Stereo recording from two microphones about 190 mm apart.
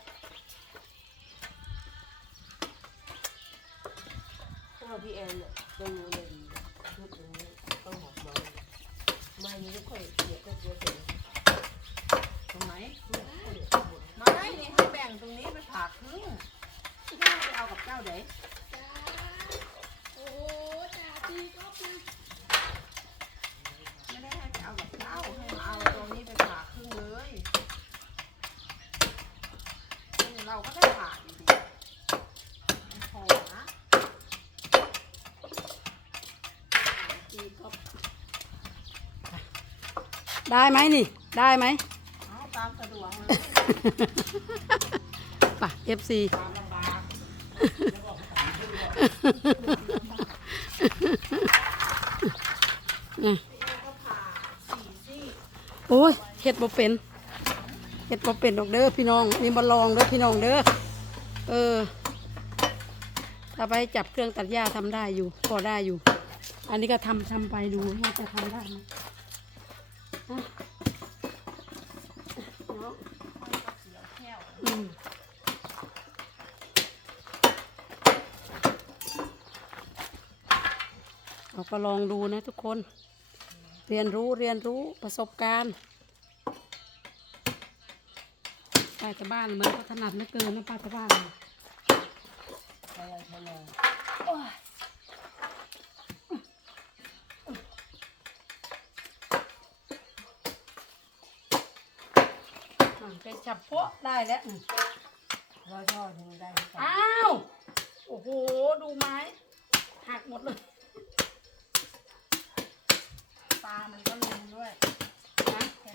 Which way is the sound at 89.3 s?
60° left (ahead or behind).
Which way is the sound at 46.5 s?
45° right (ahead or behind).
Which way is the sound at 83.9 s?
15° left (ahead or behind).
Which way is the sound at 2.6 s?
5° right (ahead or behind).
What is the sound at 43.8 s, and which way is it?
Speech, 15° left (ahead or behind).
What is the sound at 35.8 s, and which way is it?
Music, 5° left (ahead or behind).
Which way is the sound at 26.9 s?
5° right (ahead or behind).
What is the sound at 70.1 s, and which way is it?
Music, 10° left (ahead or behind).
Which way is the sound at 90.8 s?
20° left (ahead or behind).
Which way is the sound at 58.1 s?
10° left (ahead or behind).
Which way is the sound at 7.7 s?
Centre (ahead or behind).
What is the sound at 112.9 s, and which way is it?
Chop, 10° left (ahead or behind).